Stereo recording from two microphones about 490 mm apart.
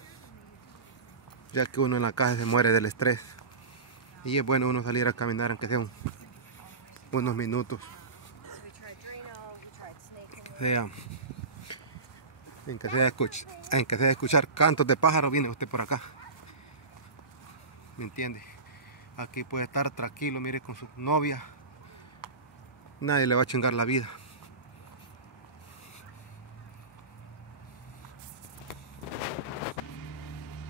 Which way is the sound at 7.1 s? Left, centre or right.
Left.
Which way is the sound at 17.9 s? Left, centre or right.
Left.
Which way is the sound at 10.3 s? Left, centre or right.
Left.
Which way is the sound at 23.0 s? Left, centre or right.
Left.